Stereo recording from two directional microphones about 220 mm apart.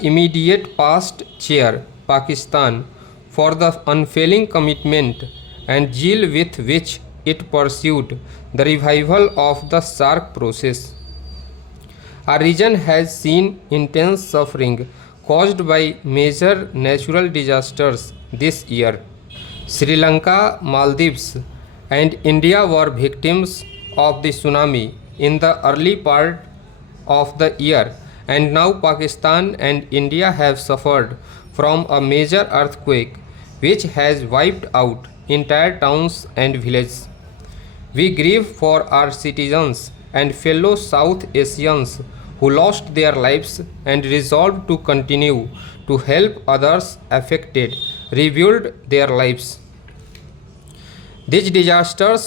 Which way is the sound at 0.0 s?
55° left (ahead or behind).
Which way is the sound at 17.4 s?
55° left (ahead or behind).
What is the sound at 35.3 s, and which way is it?
A man's voice, 50° left (ahead or behind).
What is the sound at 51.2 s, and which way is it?
A man's voice, 50° left (ahead or behind).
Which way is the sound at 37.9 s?
50° left (ahead or behind).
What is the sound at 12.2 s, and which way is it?
Speech, 50° left (ahead or behind).